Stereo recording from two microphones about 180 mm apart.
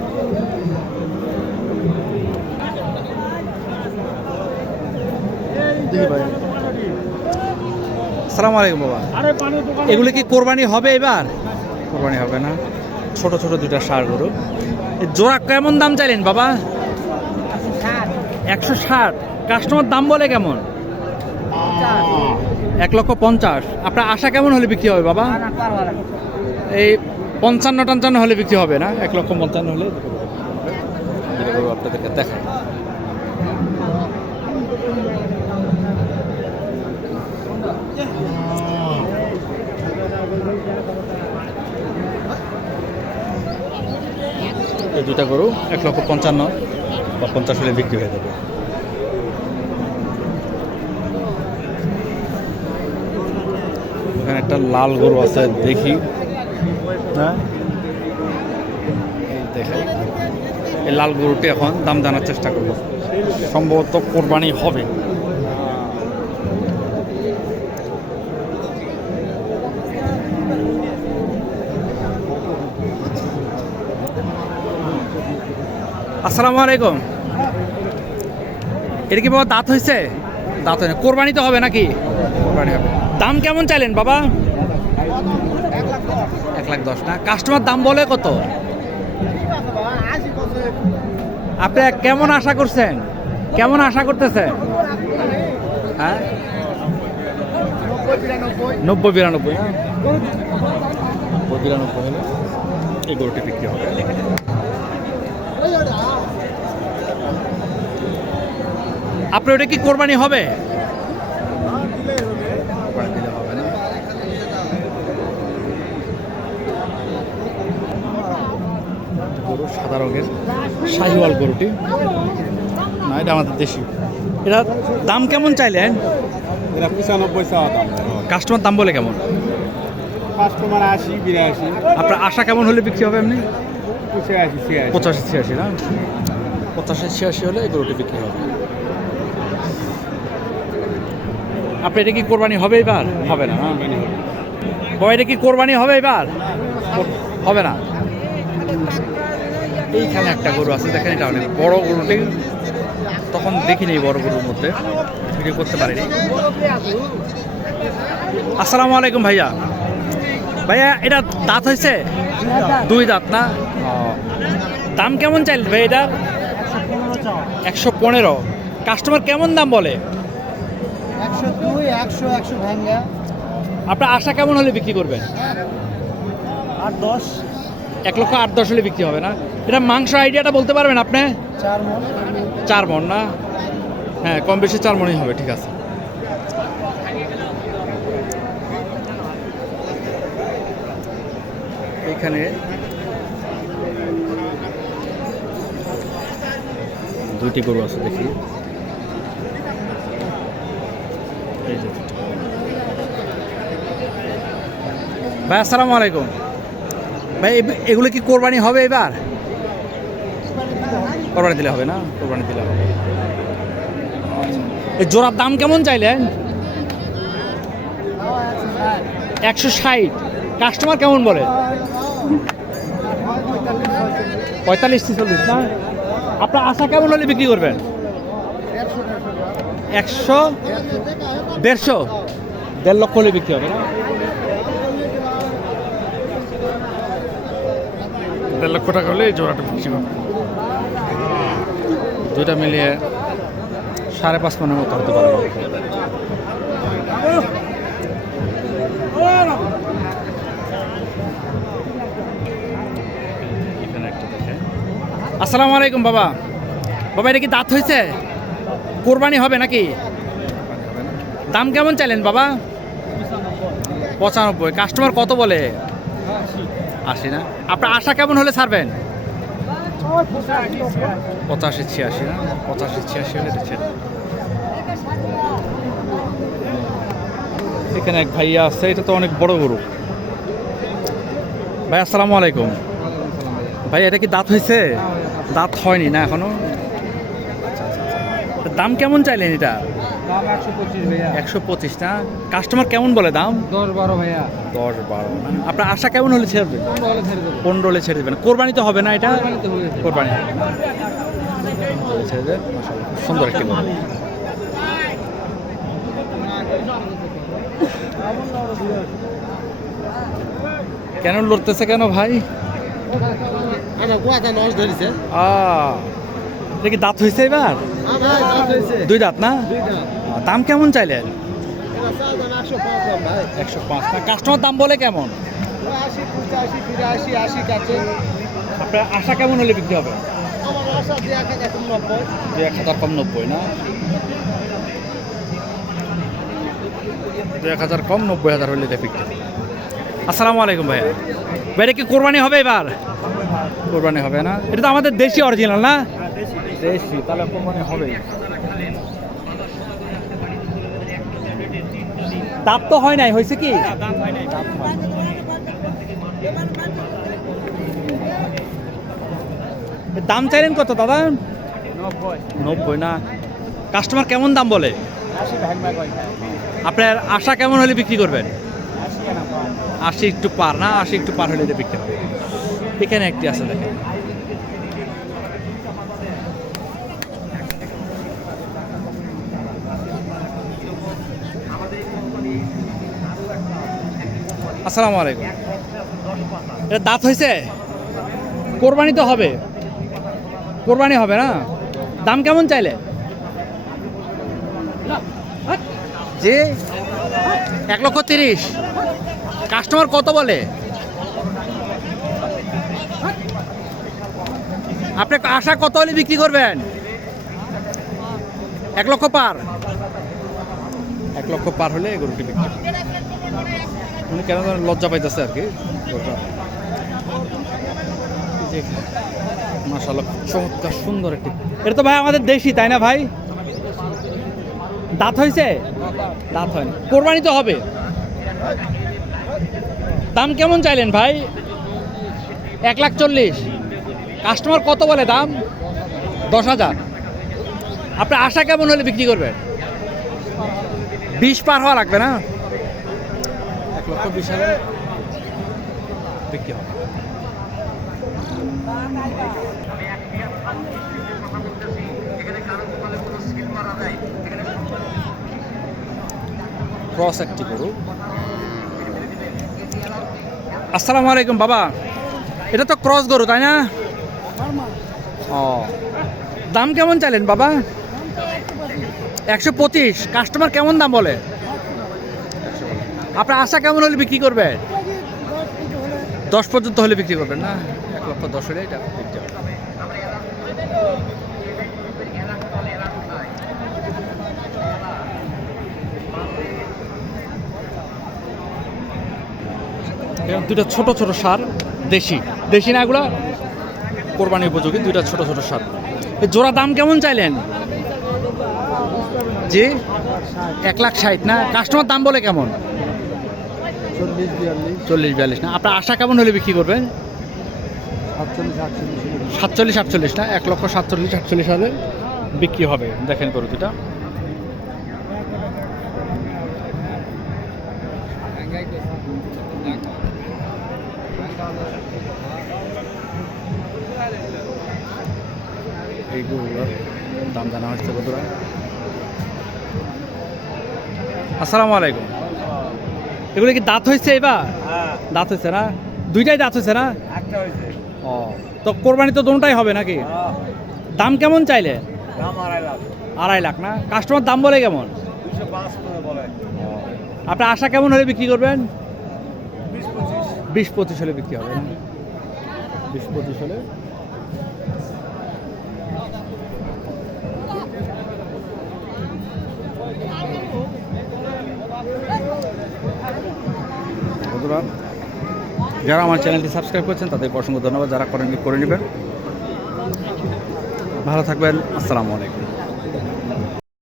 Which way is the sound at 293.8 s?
45° right (ahead or behind).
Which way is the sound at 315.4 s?
5° right (ahead or behind).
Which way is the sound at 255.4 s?
Centre (ahead or behind).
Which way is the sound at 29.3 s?
35° right (ahead or behind).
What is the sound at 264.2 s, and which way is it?
Speech, 5° right (ahead or behind).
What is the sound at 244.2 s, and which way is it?
Speech, 20° right (ahead or behind).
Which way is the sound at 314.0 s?
85° right.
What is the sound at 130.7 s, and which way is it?
Speech, 45° right (ahead or behind).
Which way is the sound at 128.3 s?
Centre (ahead or behind).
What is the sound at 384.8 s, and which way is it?
Speech, 5° right (ahead or behind).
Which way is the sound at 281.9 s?
25° right (ahead or behind).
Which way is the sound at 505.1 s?
30° right (ahead or behind).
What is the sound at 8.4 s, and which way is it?
A man's voice, 20° right (ahead or behind).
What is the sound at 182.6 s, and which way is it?
Speech, centre (ahead or behind).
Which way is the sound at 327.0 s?
75° right (ahead or behind).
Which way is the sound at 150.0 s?
10° right (ahead or behind).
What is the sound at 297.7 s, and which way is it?
A man's voice, 25° right (ahead or behind).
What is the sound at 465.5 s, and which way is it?
Speech, 20° right (ahead or behind).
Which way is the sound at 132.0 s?
5° left (ahead or behind).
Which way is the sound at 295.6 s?
15° right (ahead or behind).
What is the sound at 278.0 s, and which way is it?
Speech, 30° right (ahead or behind).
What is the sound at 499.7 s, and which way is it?
Speech, 15° right (ahead or behind).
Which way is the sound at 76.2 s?
10° right (ahead or behind).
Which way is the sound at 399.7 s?
5° right (ahead or behind).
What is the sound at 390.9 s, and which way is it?
Speech, 5° right (ahead or behind).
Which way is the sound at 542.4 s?
15° left (ahead or behind).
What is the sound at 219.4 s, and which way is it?
Speech, centre (ahead or behind).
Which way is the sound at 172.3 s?
20° left (ahead or behind).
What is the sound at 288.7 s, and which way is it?
Speech, 10° right (ahead or behind).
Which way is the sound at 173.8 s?
5° right (ahead or behind).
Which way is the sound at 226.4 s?
15° left (ahead or behind).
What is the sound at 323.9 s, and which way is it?
Speech, 50° right (ahead or behind).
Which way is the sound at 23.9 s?
5° right (ahead or behind).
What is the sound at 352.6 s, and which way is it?
Speech, 10° right (ahead or behind).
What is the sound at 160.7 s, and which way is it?
Speech, 15° right (ahead or behind).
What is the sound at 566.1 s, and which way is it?
A man's voice, 20° right (ahead or behind).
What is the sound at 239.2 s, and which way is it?
Speech, 5° right (ahead or behind).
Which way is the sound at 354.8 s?
50° left (ahead or behind).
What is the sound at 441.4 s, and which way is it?
Speech, 10° right (ahead or behind).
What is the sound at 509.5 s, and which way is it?
Speech, 35° right (ahead or behind).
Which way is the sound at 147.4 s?
20° right (ahead or behind).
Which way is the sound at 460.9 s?
5° right (ahead or behind).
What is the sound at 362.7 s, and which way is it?
Speech, 5° left (ahead or behind).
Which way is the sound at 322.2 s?
85° right.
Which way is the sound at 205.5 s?
10° right (ahead or behind).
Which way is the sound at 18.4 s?
10° right (ahead or behind).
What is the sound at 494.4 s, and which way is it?
Speech, centre (ahead or behind).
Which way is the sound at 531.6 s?
10° right (ahead or behind).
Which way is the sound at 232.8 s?
25° right (ahead or behind).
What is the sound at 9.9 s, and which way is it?
A man's voice, 20° right (ahead or behind).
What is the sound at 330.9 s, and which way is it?
Speech, 65° right (ahead or behind).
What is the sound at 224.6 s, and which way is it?
Speech, 5° right (ahead or behind).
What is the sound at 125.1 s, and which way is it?
A man's voice, 20° right (ahead or behind).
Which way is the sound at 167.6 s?
Centre (ahead or behind).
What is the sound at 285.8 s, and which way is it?
Speech, 5° right (ahead or behind).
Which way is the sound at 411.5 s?
5° right (ahead or behind).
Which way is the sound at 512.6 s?
35° right (ahead or behind).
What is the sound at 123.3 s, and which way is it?
A man's voice, 5° right (ahead or behind).